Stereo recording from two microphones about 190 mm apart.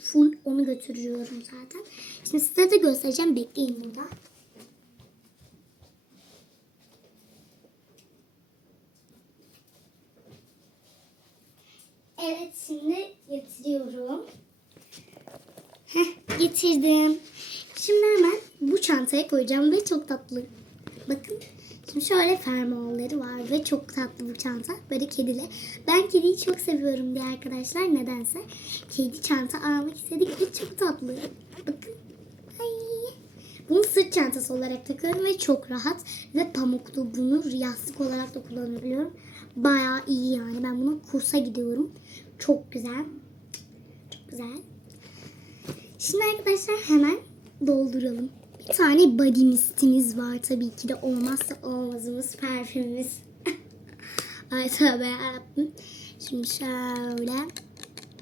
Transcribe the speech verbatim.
full onu götürüyorum zaten. Şimdi size de göstereceğim. Bekleyin burada. Evet, şimdi getiriyorum. Heh, getirdim. Şimdi hemen bu çantaya koyacağım ve çok tatlı. Bakın. Şimdi şöyle fermuarları var ve çok tatlı bu çanta. Böyle kedili. Ben kediyi çok seviyorum diye arkadaşlar. Nedense kedi çanta almak istedik ve çok tatlı. Bakın. Ay. Bunu sırt çantası olarak takıyorum ve çok rahat. Ve pamuklu, bunu yastık olarak da kullanabiliyorum. Bayağı iyi yani. Ben bunu kursa gidiyorum. Çok güzel. Çok güzel. Şimdi arkadaşlar hemen dolduralım. Bir tane body mistimiz var tabii ki de, olmazsa olmazımız parfümümüz. Ay tövbe yarabbim. Şimdi şöyle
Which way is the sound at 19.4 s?
20° left (ahead or behind).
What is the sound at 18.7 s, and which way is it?
Speech, 15° left (ahead or behind).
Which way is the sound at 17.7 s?
15° left (ahead or behind).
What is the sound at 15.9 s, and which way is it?
A child's voice, 30° left (ahead or behind).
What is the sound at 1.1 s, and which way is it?
Speech, 15° right (ahead or behind).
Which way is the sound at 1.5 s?
5° left (ahead or behind).